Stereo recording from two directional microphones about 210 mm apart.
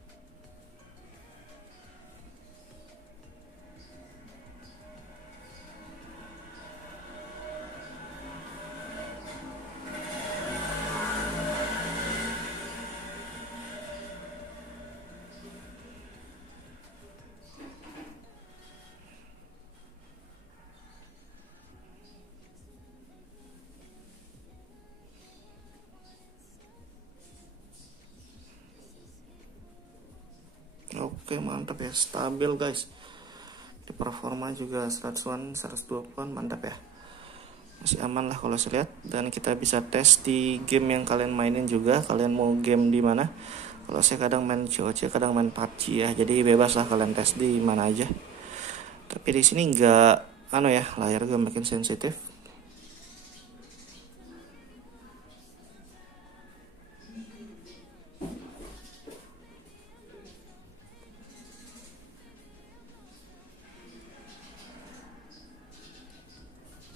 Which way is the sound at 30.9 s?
30° right (ahead or behind).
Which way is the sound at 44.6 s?
30° right (ahead or behind).